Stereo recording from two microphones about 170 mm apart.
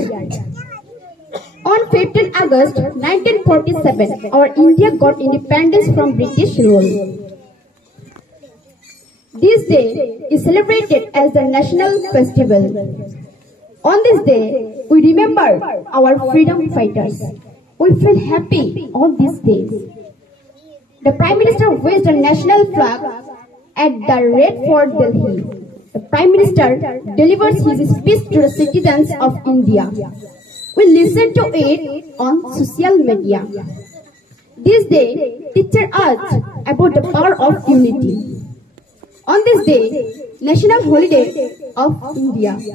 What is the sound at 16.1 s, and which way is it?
A woman's voice, 60° left (ahead or behind).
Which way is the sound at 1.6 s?
65° left (ahead or behind).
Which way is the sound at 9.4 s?
60° left (ahead or behind).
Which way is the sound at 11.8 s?
65° left (ahead or behind).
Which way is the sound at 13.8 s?
65° left (ahead or behind).